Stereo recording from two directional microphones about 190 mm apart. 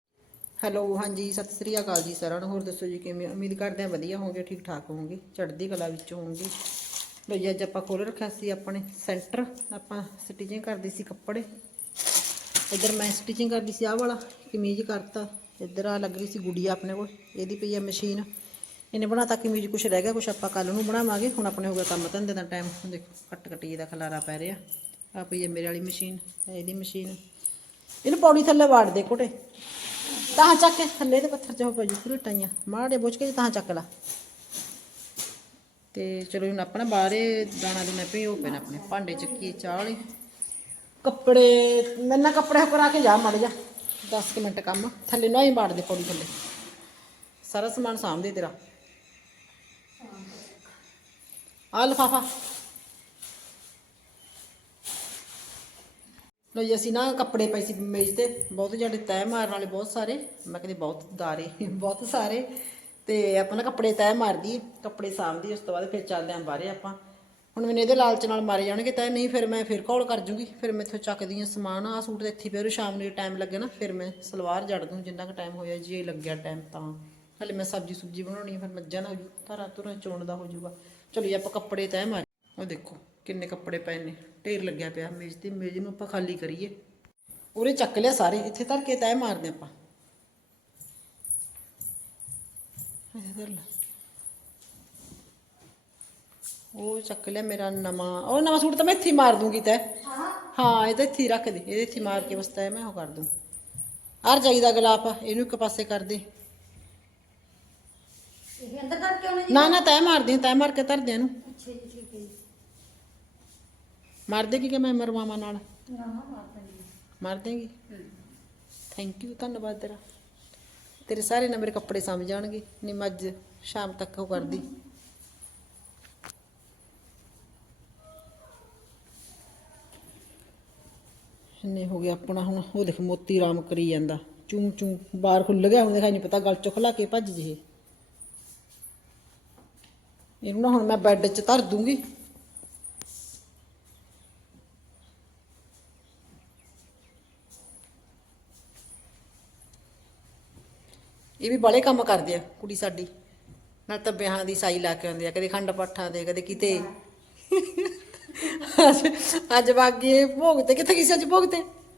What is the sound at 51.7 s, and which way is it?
A woman's voice, 5° right (ahead or behind).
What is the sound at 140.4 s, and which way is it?
A woman's voice, 25° left (ahead or behind).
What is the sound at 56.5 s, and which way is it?
A woman's voice, centre (ahead or behind).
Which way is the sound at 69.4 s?
Centre (ahead or behind).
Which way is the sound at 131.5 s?
35° left (ahead or behind).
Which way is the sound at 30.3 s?
10° right (ahead or behind).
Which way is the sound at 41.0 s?
20° right (ahead or behind).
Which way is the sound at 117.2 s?
5° right (ahead or behind).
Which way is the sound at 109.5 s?
5° right (ahead or behind).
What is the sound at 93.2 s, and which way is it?
Speech, 5° right (ahead or behind).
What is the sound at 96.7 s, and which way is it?
Speech, centre (ahead or behind).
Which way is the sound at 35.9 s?
10° right (ahead or behind).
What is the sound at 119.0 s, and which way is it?
A woman's voice, centre (ahead or behind).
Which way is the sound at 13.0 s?
Centre (ahead or behind).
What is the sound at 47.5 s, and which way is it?
Speech, 10° right (ahead or behind).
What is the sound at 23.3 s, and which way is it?
Speech, centre (ahead or behind).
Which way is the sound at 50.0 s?
5° left (ahead or behind).